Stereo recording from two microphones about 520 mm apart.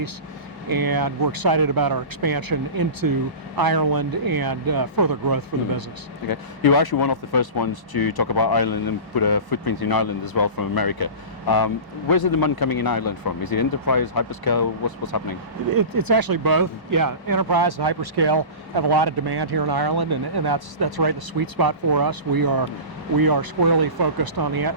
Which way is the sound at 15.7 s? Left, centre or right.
Right.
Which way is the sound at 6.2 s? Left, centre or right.
Left.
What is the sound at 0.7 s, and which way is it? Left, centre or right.
Speech, right.